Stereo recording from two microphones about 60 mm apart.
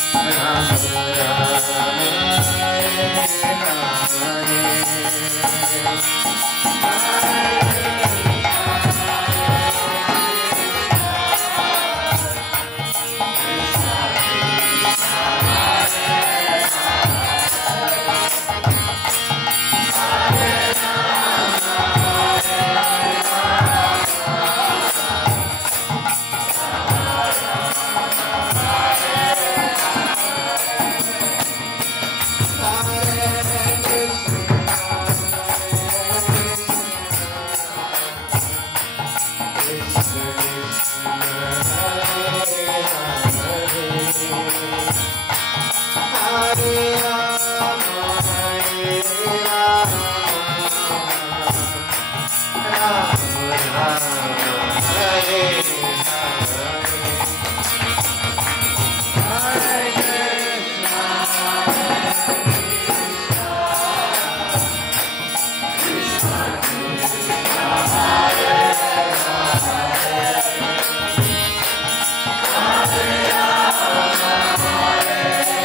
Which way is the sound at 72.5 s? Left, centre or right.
Centre.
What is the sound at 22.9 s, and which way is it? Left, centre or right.
Music, centre.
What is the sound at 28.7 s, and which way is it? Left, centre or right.
Music, centre.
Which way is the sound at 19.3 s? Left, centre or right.
Centre.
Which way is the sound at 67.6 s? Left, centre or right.
Centre.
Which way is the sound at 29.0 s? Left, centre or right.
Centre.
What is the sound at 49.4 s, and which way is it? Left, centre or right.
Music, centre.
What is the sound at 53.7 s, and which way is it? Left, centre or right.
Music, right.